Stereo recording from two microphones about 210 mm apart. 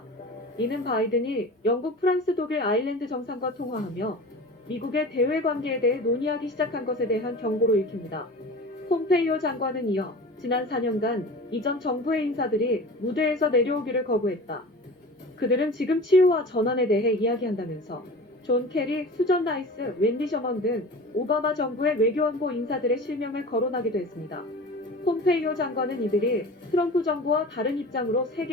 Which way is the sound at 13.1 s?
50° left (ahead or behind).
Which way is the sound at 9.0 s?
50° left (ahead or behind).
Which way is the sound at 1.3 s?
50° left (ahead or behind).